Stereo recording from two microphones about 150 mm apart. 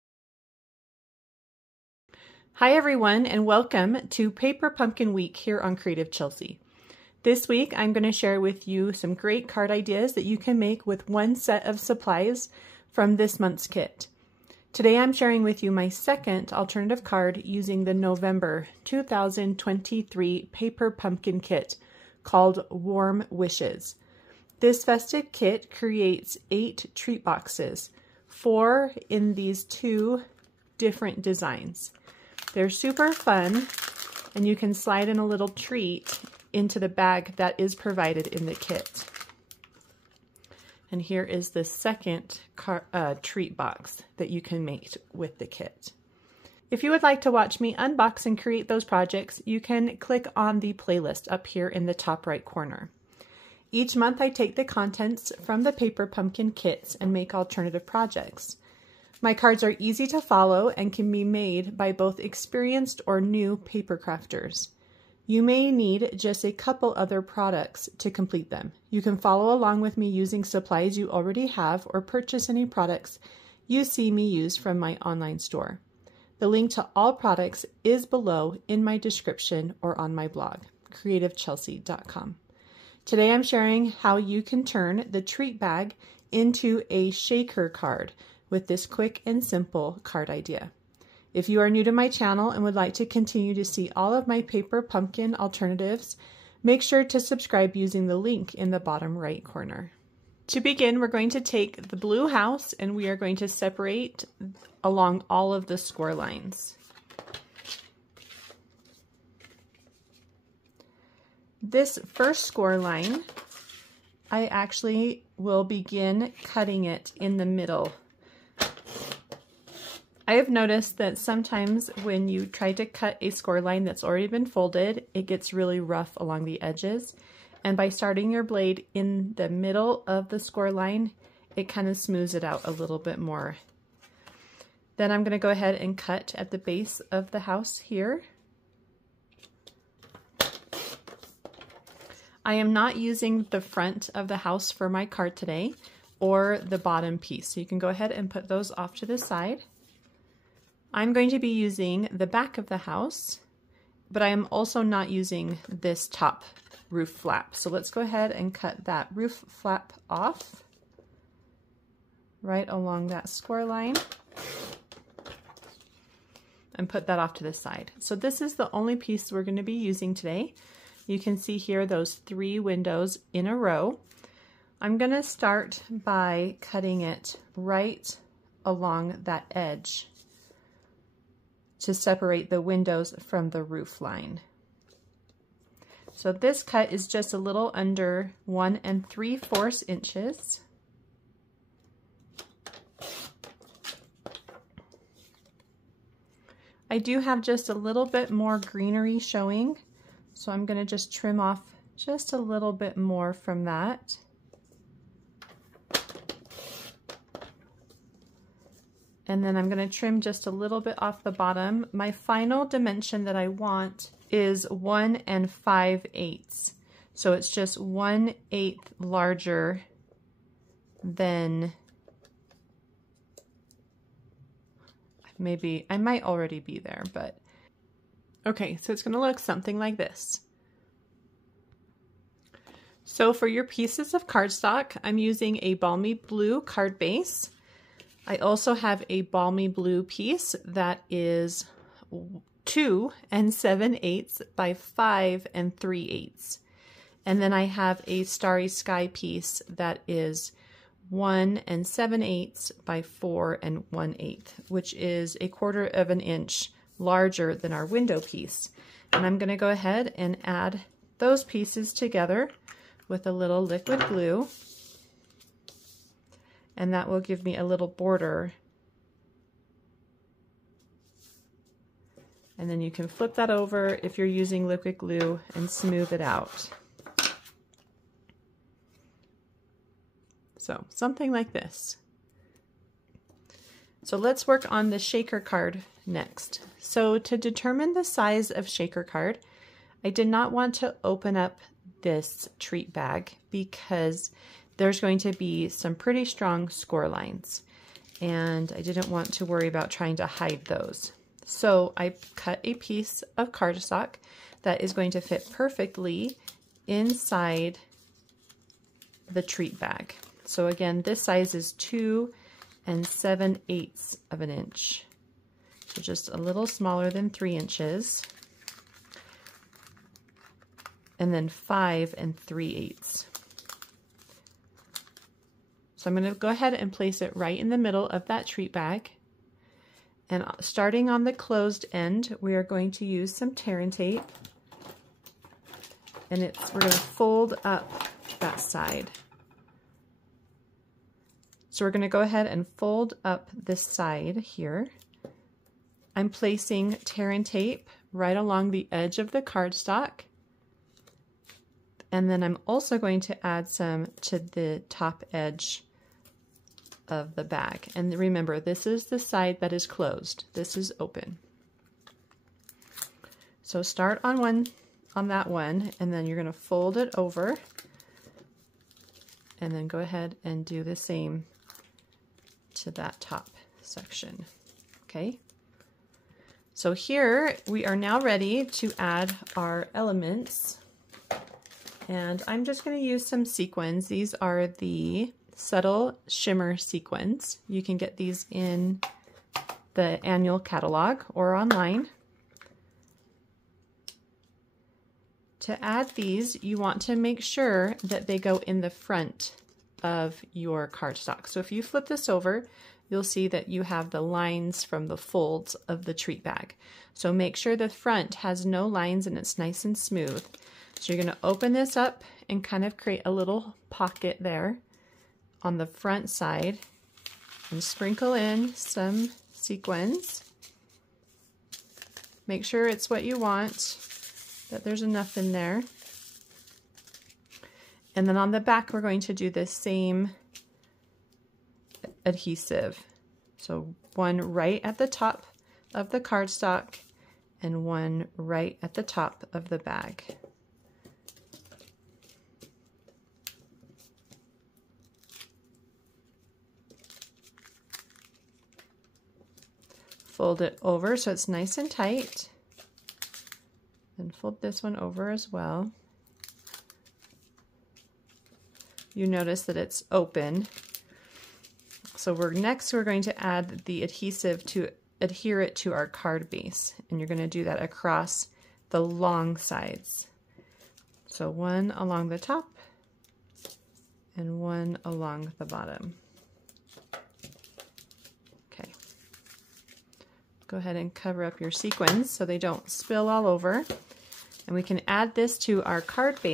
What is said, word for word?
Hi everyone, and welcome to Paper Pumpkin Week here on Creative Chelsea. This week I'm going to share with you some great card ideas that you can make with one set of supplies from this month's kit. Today I'm sharing with you my second alternative card using the November two thousand twenty-three Paper Pumpkin Kit called Warm Wishes. This festive kit creates eight treat boxes, four in these two different designs. They're super fun, and you can slide in a little treat into the bag that is provided in the kit. And here is the second car, uh, treat box that you can make with the kit. If you would like to watch me unbox and create those projects, you can click on the playlist up here in the top right corner. Each month I take the contents from the Paper Pumpkin kits and make alternative projects. My cards are easy to follow and can be made by both experienced or new paper crafters. You may need just a couple other products to complete them. You can follow along with me using supplies you already have or purchase any products you see me use from my online store. The link to all products is below in my description or on my blog, creative chelsea dot com. Today I'm sharing how you can turn the treat bag into a shaker card with this quick and simple card idea. If you are new to my channel and would like to continue to see all of my Paper Pumpkin alternatives, make sure to subscribe using the link in the bottom right corner. To begin, we're going to take the blue house and we are going to separate along all of the score lines. This first score line, I actually will begin cutting it in the middle. I have noticed that sometimes when you try to cut a score line that's already been folded, it gets really rough along the edges. And by starting your blade in the middle of the score line, it kind of smooths it out a little bit more. Then I'm going to go ahead and cut at the base of the house here. I am not using the front of the house for my card today, or the bottom piece. So you can go ahead and put those off to the side. I'm going to be using the back of the house, but I am also not using this top roof flap. So let's go ahead and cut that roof flap off right along that score line and put that off to the side. So this is the only piece we're going to be using today. You can see here those three windows in a row. I'm going to start by cutting it right along that edge to separate the windows from the roof line. So this cut is just a little under one and three fourths inches. I do have just a little bit more greenery showing, so I'm gonna just trim off just a little bit more from that. And then I'm going to trim just a little bit off the bottom. My final dimension that I want is one and five eighths. So it's just one eighth larger than, maybe, I might already be there, but okay, so it's going to look something like this. So for your pieces of cardstock, I'm using a Balmy Blue card base. I also have a Balmy Blue piece that is two and seven eighths by five and three eighths. And then I have a Starry Sky piece that is one and seven eighths by four and one eighth, which is a quarter of an inch larger than our window piece. And I'm going to go ahead and add those pieces together with a little liquid glue, and that will give me a little border. And then you can flip that over if you're using liquid glue and smooth it out. So something like this. So let's work on the shaker card next. So to determine the size of shaker card, I did not want to open up this treat bag because there's going to be some pretty strong score lines, and I didn't want to worry about trying to hide those. So I cut a piece of cardstock that is going to fit perfectly inside the treat bag. So again, this size is two and seven eighths of an inch. So just a little smaller than three inches. And then five and three eighths. So I'm going to go ahead and place it right in the middle of that treat bag. And starting on the closed end, we are going to use some tear and tape. And it's we're going to fold up that side. So we're going to go ahead and fold up this side here. I'm placing tear and tape right along the edge of the cardstock. And then I'm also going to add some to the top edge of the bag. And remember, this is the side that is closed. This is open. So start on one, on that one, and then you're going to fold it over. And then go ahead and do the same to that top section. Okay. So here we are now ready to add our elements. And I'm just going to use some sequins. These are the Subtle Shimmer sequins. You can get these in the annual catalog or online. To add these, you want to make sure that they go in the front of your cardstock. So if you flip this over, you'll see that you have the lines from the folds of the treat bag. So make sure the front has no lines and it's nice and smooth. So you're going to open this up and kind of create a little pocket there on the front side and sprinkle in some sequins. Make sure it's what you want, that there's enough in there. And then on the back, we're going to do the same adhesive. So one right at the top of the cardstock and one right at the top of the bag. Fold it over so it's nice and tight. And fold this one over as well. You notice that it's open. So we're next we're going to add the adhesive to adhere it to our card base. And you're going to do that across the long sides. So one along the top and one along the bottom. Okay. Go ahead and cover up your sequins so they don't spill all over. And we can add this to our card base.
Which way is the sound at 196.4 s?
Centre (ahead or behind).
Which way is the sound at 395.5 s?
10° right (ahead or behind).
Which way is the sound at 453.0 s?
10° left (ahead or behind).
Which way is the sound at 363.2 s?
5° right (ahead or behind).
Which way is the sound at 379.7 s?
20° left (ahead or behind).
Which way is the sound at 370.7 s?
10° right (ahead or behind).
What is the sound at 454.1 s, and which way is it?
Speech, 5° right (ahead or behind).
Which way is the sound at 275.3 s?
15° right (ahead or behind).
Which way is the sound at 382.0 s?
20° left (ahead or behind).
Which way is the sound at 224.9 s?
10° right (ahead or behind).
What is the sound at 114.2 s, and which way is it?
Speech, 20° right (ahead or behind).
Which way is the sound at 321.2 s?
5° right (ahead or behind).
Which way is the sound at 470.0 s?
30° left (ahead or behind).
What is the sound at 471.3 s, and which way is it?
Speech, 10° left (ahead or behind).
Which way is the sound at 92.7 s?
25° right (ahead or behind).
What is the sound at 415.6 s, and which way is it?
Speech, 5° left (ahead or behind).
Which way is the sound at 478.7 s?
10° right (ahead or behind).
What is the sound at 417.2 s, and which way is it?
Speech, 10° left (ahead or behind).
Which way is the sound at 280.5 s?
5° right (ahead or behind).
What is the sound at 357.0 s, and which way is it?
Speech, centre (ahead or behind).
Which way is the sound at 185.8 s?
15° right (ahead or behind).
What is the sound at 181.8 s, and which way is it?
A woman's voice, 25° right (ahead or behind).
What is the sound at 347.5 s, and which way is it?
Speech, centre (ahead or behind).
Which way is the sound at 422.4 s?
5° left (ahead or behind).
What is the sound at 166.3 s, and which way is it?
A woman's voice, 5° right (ahead or behind).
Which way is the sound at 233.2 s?
Centre (ahead or behind).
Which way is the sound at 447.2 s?
5° left (ahead or behind).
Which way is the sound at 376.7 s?
Centre (ahead or behind).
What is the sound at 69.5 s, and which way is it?
Speech, 25° right (ahead or behind).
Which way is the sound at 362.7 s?
5° left (ahead or behind).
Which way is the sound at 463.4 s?
Centre (ahead or behind).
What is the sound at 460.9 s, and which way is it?
Coin, centre (ahead or behind).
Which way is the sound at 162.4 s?
20° right (ahead or behind).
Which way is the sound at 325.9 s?
5° right (ahead or behind).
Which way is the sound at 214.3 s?
10° right (ahead or behind).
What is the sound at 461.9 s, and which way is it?
Speech, centre (ahead or behind).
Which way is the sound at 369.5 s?
5° right (ahead or behind).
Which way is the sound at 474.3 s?
5° right (ahead or behind).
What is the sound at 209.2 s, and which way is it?
Speech, 15° right (ahead or behind).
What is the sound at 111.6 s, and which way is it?
Speech, 20° right (ahead or behind).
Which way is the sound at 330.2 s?
5° right (ahead or behind).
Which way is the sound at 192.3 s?
15° right (ahead or behind).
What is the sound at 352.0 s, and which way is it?
Speech, centre (ahead or behind).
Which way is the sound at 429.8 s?
5° right (ahead or behind).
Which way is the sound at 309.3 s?
5° right (ahead or behind).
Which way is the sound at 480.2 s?
Centre (ahead or behind).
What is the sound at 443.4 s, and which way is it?
Scissors, centre (ahead or behind).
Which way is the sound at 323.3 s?
15° left (ahead or behind).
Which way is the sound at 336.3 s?
15° left (ahead or behind).